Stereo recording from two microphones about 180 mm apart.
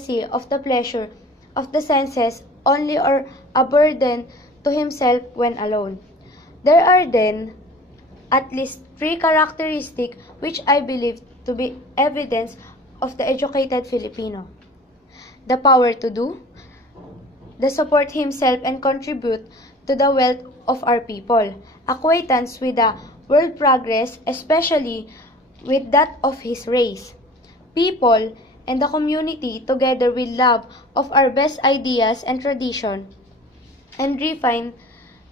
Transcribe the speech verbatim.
of the pleasure of the senses only or a burden to himself when alone. There are then at least three characteristics which I believe to be evidence of the educated Filipino: the power to do, the support himself and contribute to the wealth of our people, acquaintance with the world progress, especially with that of his race, people, and the community, together with love of our best ideas and tradition, and refine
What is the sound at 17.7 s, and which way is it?
A woman's voice, 15° left (ahead or behind).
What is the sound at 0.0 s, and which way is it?
A woman's voice, 25° left (ahead or behind).